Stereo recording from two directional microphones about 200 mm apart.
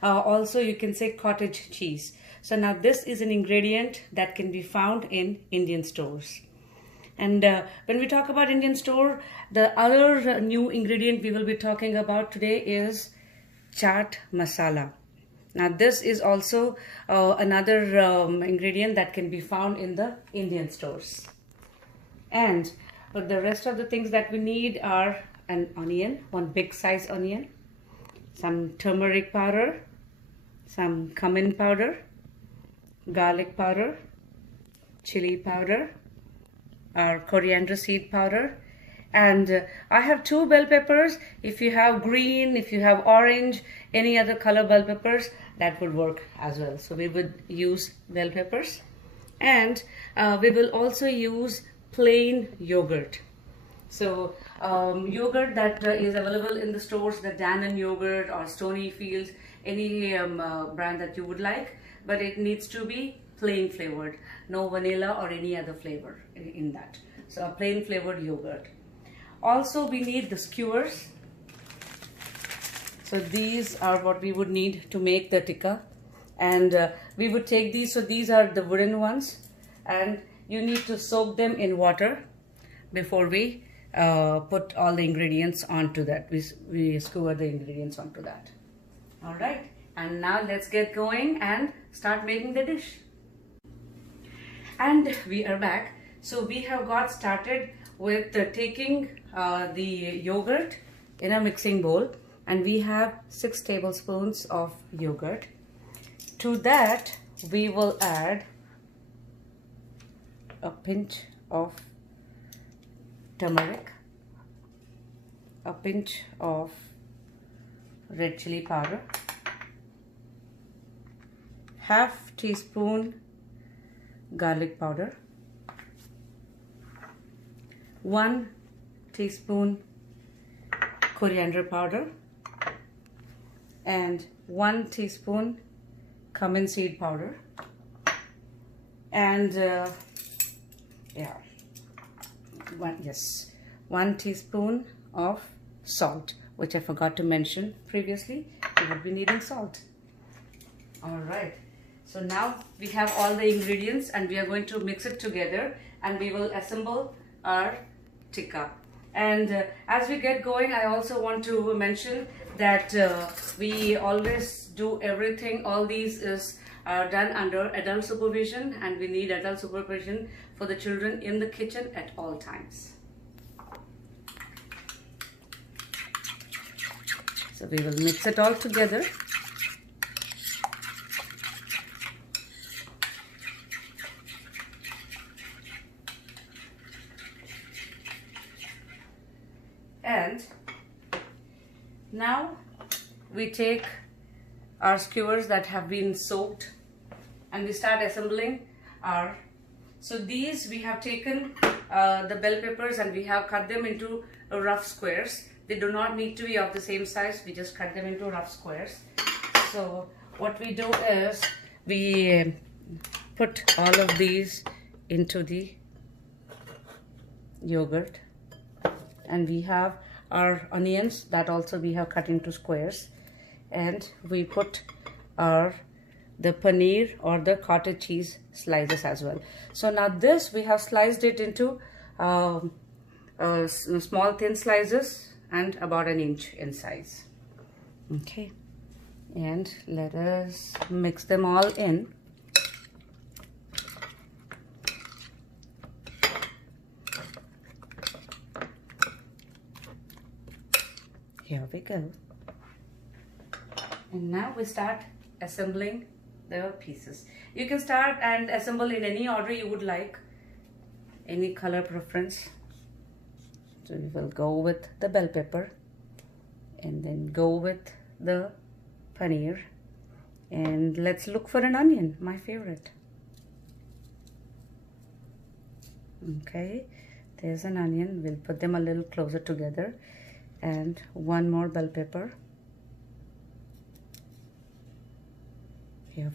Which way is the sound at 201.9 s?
Centre (ahead or behind).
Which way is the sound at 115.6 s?
30° left (ahead or behind).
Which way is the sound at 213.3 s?
45° left (ahead or behind).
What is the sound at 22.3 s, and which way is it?
A woman's voice, 25° left (ahead or behind).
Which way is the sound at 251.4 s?
25° left (ahead or behind).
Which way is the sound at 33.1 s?
45° left (ahead or behind).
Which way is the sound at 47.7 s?
45° left (ahead or behind).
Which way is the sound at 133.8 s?
20° left (ahead or behind).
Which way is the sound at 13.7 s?
45° left (ahead or behind).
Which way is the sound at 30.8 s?
45° left (ahead or behind).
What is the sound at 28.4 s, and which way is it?
Speech, 35° left (ahead or behind).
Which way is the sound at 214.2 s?
50° left (ahead or behind).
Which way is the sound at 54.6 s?
10° left (ahead or behind).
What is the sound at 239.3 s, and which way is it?
Speech, 20° left (ahead or behind).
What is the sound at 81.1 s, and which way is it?
Speech, 25° left (ahead or behind).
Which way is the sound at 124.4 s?
15° left (ahead or behind).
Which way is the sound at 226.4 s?
30° left (ahead or behind).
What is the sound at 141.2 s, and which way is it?
Speech, 15° left (ahead or behind).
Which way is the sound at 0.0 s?
35° left (ahead or behind).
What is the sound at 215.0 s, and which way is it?
Speech, 50° left (ahead or behind).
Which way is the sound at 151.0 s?
15° left (ahead or behind).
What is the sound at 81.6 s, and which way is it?
Speech, 45° left (ahead or behind).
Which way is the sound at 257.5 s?
Centre (ahead or behind).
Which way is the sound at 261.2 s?
5° left (ahead or behind).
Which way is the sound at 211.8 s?
40° left (ahead or behind).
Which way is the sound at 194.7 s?
15° left (ahead or behind).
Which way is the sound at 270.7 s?
10° left (ahead or behind).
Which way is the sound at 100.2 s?
15° left (ahead or behind).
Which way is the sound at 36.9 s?
60° left (ahead or behind).